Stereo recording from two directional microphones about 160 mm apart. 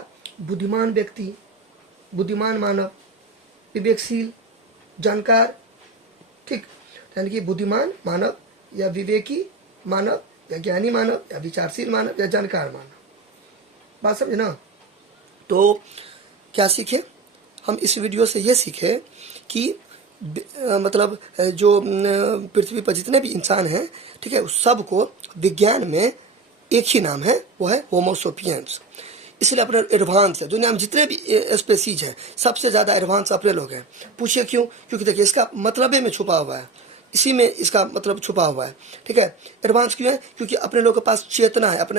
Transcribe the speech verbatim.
बुद्धिमान व्यक्ति, बुद्धिमान मानव, विवेकशील, जानकार, ठीक, यानी कि बुद्धिमान मानव या विवेकी मानव या ज्ञानी मानव या विचारशील मानव या जानकार मानव। बात समझे ना। तो क्या सीखे हम इस वीडियो से? ये सीखे कि मतलब जो पृथ्वी पर जितने भी इंसान हैं, ठीक है, सबको विज्ञान में एक ही नाम है, वो है होमो सेपियंस। इसलिए अपने एडवांस है। दुनिया में जितने भी स्पेसीज हैं सबसे ज़्यादा एडवांस अपने लोग हैं। पूछिए क्यों? क्योंकि देखिए इसका मतलब में छुपा हुआ है, इसी में इसका मतलब छुपा हुआ है, ठीक है। एडवांस क्यों है? क्योंकि अपने लोग के पास चेतना है, अपने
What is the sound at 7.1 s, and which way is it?
Speech, 70° right (ahead or behind).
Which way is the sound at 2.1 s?
90° right.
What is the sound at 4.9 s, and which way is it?
A man's voice, 90° right.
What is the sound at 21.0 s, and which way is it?
Speech, 40° right (ahead or behind).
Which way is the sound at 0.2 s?
90° right.